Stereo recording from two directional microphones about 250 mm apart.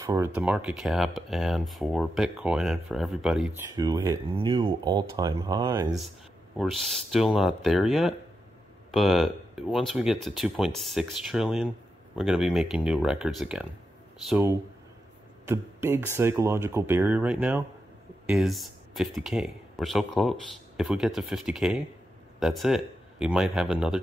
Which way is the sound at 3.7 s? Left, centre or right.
Centre.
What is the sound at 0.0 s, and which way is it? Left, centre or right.
Speech, centre.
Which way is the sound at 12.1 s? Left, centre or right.
Centre.